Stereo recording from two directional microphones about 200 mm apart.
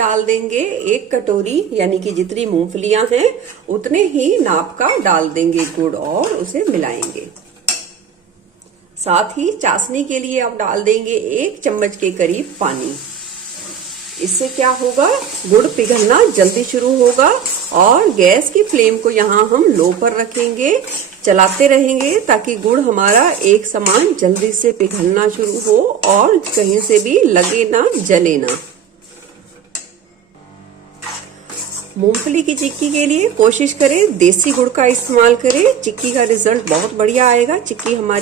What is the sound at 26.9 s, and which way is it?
Speech, 40° right (ahead or behind).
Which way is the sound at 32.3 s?
40° right (ahead or behind).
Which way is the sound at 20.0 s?
40° right (ahead or behind).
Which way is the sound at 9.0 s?
35° right (ahead or behind).